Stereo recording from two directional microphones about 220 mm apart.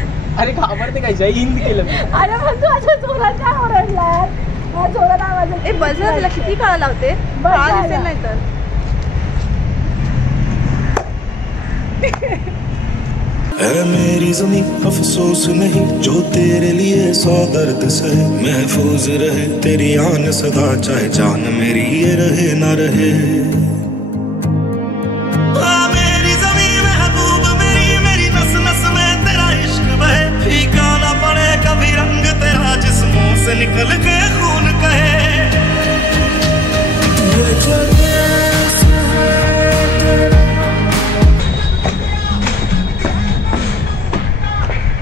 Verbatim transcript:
अरे घाबरते काय, जय हिंद केलं मी. अरे पण तू अशा जोरात काय ओरडला यार, जोरात आवाज. ए बजारला किती काळ लावते, काळ दिसेल नाही तर. है मेरी ज़मीं अफसोस नहीं जो तेरे लिए सौ दर्द सहे, महफूज रहे तेरी आन सदा, चाहे जान मेरी ये रहे ना रहे. मेरी ज़मीं महबूब मेरी, मेरी नस नस में तेरा इश्क बहे, फीका ना पड़े कभी रंग तेरा, जिस्मों से निकल के खून कहे.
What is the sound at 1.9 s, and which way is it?
Speech, 20° right (ahead or behind).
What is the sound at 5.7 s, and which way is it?
Music, 5° right (ahead or behind).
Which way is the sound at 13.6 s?
Centre (ahead or behind).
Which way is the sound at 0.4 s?
15° left (ahead or behind).